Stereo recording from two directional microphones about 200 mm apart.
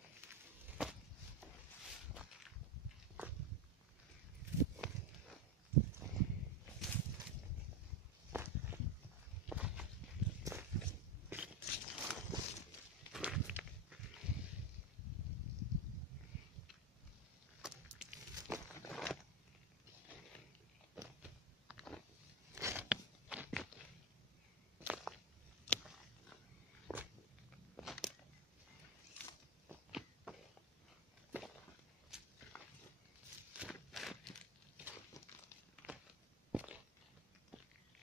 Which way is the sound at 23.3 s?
5° right (ahead or behind).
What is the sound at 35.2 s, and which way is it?
Walk, 15° left (ahead or behind).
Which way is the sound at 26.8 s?
10° right (ahead or behind).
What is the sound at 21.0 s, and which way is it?
Biting, 5° right (ahead or behind).